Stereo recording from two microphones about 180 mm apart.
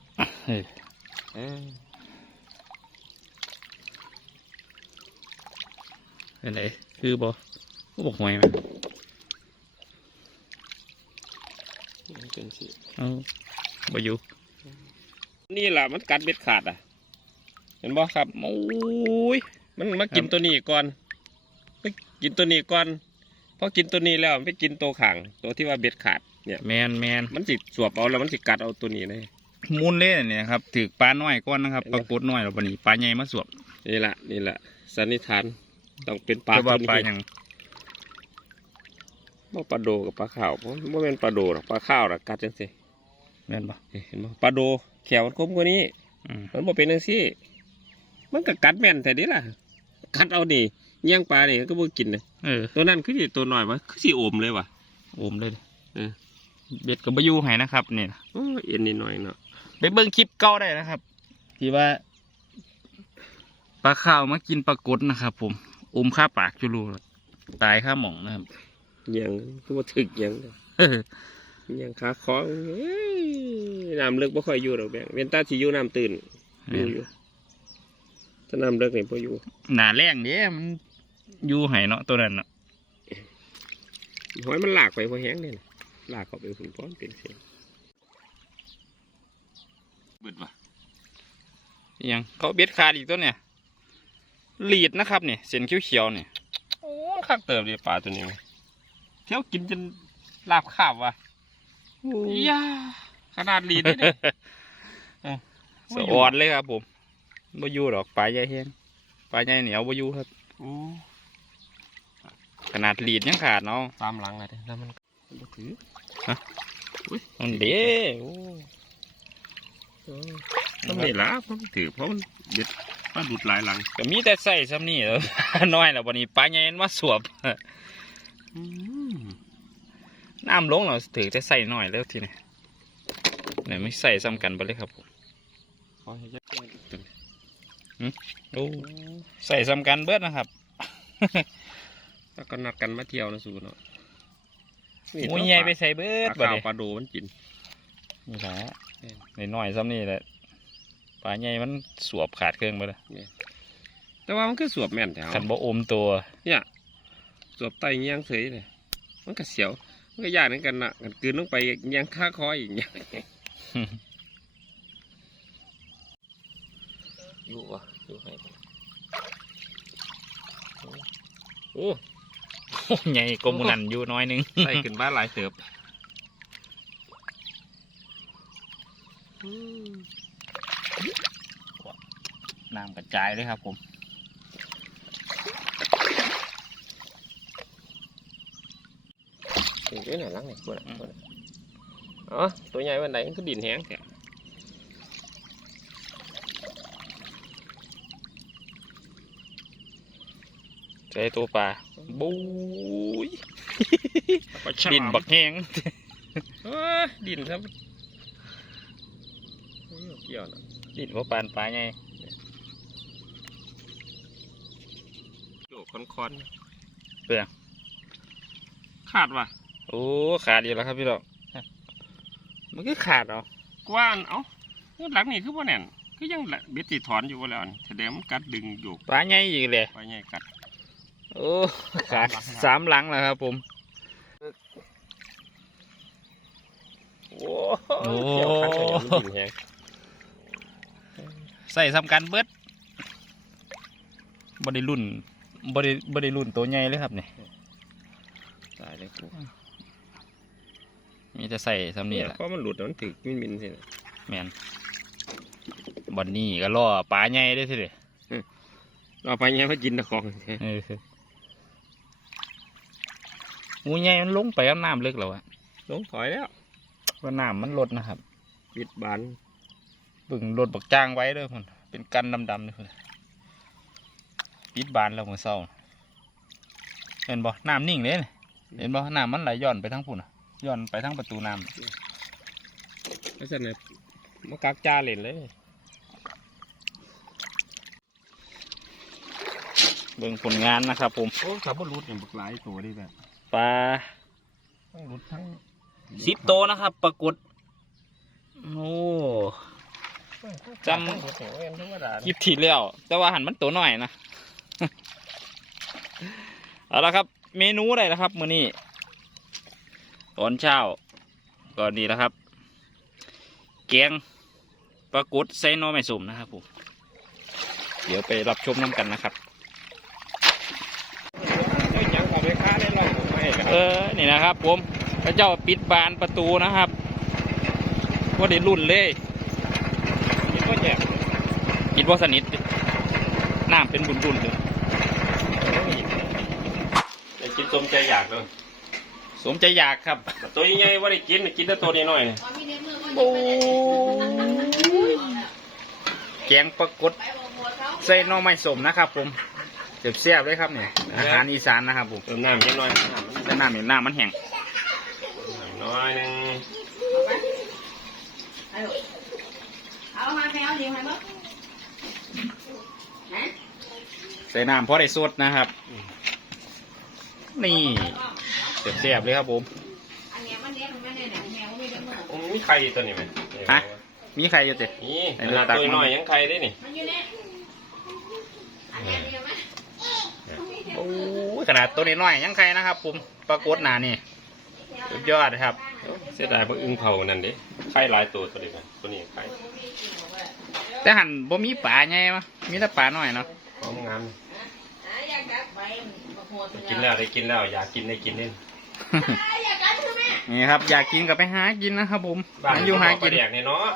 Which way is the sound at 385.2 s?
5° left (ahead or behind).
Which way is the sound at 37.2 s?
5° right (ahead or behind).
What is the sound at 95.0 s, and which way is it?
Speech, centre (ahead or behind).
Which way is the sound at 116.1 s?
10° left (ahead or behind).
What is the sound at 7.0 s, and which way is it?
Speech, 30° left (ahead or behind).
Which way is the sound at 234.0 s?
10° left (ahead or behind).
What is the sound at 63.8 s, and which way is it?
Speech, 10° left (ahead or behind).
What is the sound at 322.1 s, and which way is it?
Vehicle, 50° right (ahead or behind).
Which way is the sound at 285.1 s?
50° left (ahead or behind).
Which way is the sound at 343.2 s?
5° left (ahead or behind).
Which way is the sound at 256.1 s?
5° left (ahead or behind).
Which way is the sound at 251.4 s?
Centre (ahead or behind).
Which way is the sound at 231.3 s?
15° left (ahead or behind).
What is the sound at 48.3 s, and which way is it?
Speech, 15° right (ahead or behind).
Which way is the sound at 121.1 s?
5° left (ahead or behind).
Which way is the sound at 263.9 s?
10° right (ahead or behind).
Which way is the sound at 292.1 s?
10° right (ahead or behind).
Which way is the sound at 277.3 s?
Centre (ahead or behind).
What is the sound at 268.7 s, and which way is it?
Speech, 15° left (ahead or behind).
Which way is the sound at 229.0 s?
10° left (ahead or behind).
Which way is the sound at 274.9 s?
Centre (ahead or behind).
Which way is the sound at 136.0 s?
25° right (ahead or behind).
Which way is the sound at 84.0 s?
Centre (ahead or behind).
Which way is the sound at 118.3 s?
10° right (ahead or behind).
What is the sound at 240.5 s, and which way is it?
Music, 5° left (ahead or behind).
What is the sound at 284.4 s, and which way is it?
Speech, 55° left (ahead or behind).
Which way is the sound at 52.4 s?
5° left (ahead or behind).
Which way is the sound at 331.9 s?
10° right (ahead or behind).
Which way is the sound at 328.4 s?
10° right (ahead or behind).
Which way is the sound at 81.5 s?
Centre (ahead or behind).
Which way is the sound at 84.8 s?
10° left (ahead or behind).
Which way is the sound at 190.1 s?
5° right (ahead or behind).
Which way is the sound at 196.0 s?
Centre (ahead or behind).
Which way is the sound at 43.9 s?
Centre (ahead or behind).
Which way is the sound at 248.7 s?
5° left (ahead or behind).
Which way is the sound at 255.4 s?
10° left (ahead or behind).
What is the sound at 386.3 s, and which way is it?
A man's voice, 65° left (ahead or behind).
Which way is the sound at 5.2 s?
15° left (ahead or behind).